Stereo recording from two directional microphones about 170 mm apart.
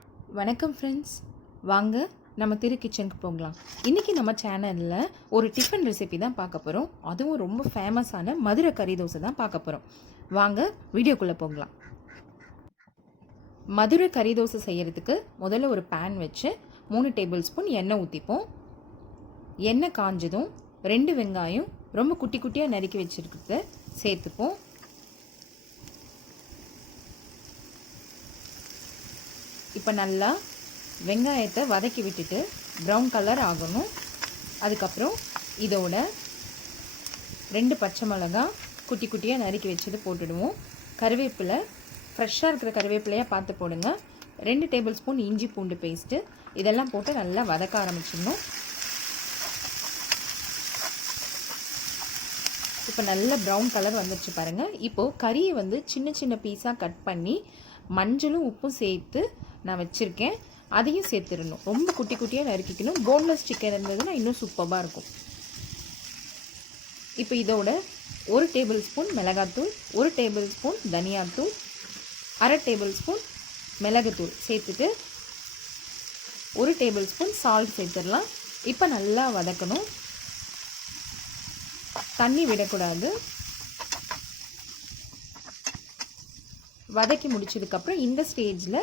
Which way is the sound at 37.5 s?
35° left (ahead or behind).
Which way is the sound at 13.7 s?
35° left (ahead or behind).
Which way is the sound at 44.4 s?
35° left (ahead or behind).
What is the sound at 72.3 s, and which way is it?
Speech, 40° left (ahead or behind).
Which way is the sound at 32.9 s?
35° left (ahead or behind).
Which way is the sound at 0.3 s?
25° left (ahead or behind).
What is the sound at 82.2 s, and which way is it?
Speech, 40° left (ahead or behind).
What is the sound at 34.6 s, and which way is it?
Speech, 35° left (ahead or behind).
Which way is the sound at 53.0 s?
35° left (ahead or behind).